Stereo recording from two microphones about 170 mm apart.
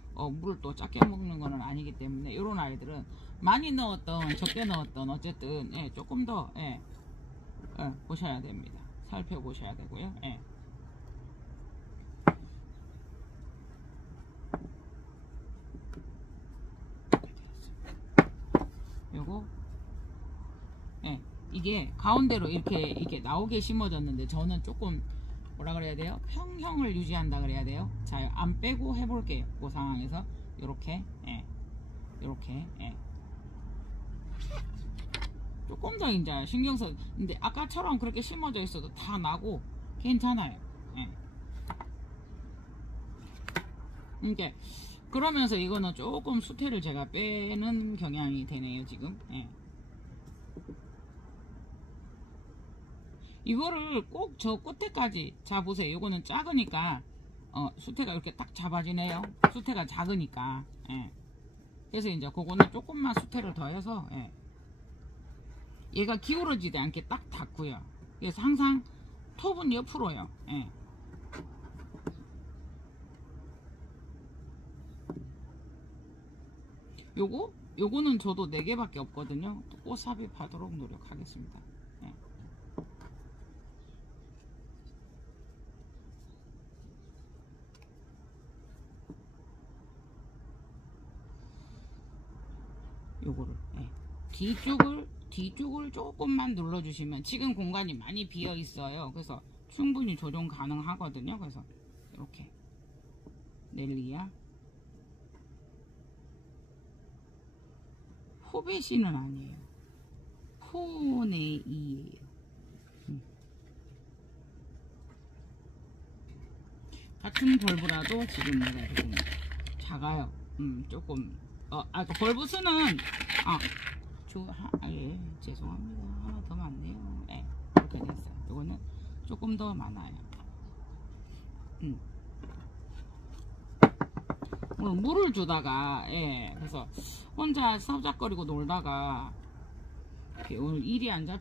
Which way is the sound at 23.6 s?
40° left (ahead or behind).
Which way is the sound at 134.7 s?
30° left (ahead or behind).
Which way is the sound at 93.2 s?
35° left (ahead or behind).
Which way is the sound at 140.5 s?
35° left (ahead or behind).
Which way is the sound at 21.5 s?
30° left (ahead or behind).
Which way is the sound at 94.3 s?
35° left (ahead or behind).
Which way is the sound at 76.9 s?
30° left (ahead or behind).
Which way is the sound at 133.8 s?
5° right (ahead or behind).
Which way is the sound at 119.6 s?
35° left (ahead or behind).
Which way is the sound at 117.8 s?
10° right (ahead or behind).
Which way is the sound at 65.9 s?
35° left (ahead or behind).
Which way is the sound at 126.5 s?
35° left (ahead or behind).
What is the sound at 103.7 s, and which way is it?
Speech, 40° left (ahead or behind).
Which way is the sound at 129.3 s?
30° left (ahead or behind).